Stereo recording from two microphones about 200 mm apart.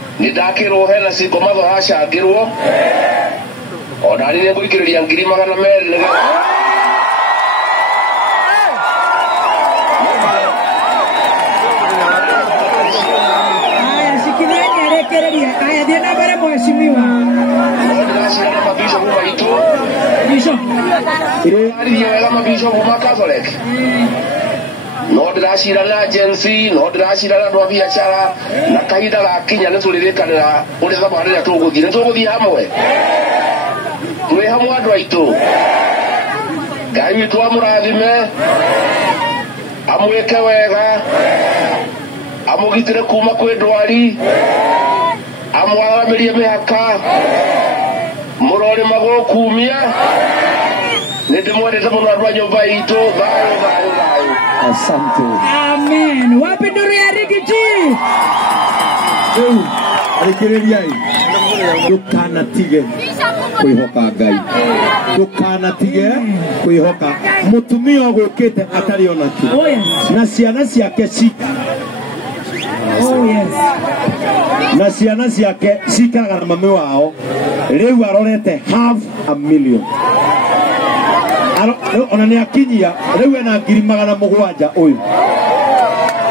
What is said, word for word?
Nindakirwo hena singo matho hacangirwo ona ni ngwikiriria ngiri magana meri aya thiena mbere mheshimiwa ndinacirana mabishopu maitu iriaria wega mabishopu ma Catholic no ndiracirana agency no ndiracirana andu a biacara na kahinda gakinya nitulirikanira uria thabarira tuguthii nituguthii hamwe twi hamwe andu aitu Ngai witu amurathime amwike wega amugitire kuma kwi ndwari amwaramirie mihaka murori magukumia nindimwendete muno andu a nyumba itu thayu thayu thayu. Asante. Amen. Wapi nduru ya Rigiji? Riu arikiririai ndukanatige kwihoka Ngai ndukanatige kwihoka mutumia ogukite atari onaki na ciana ciake ci Oh yes. Na ciana ciake cikaraga na mami wao riu arorete half a million ona ni akinyia riu ena ngiri magana mugwanja uyu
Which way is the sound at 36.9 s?
45° left (ahead or behind).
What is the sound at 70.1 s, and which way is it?
A man's voice, 45° left (ahead or behind).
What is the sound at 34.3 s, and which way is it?
A man's voice, 45° left (ahead or behind).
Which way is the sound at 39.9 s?
45° left (ahead or behind).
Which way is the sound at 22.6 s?
45° left (ahead or behind).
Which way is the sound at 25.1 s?
45° left (ahead or behind).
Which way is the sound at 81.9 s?
45° left (ahead or behind).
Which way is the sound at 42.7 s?
45° left (ahead or behind).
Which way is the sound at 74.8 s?
45° left (ahead or behind).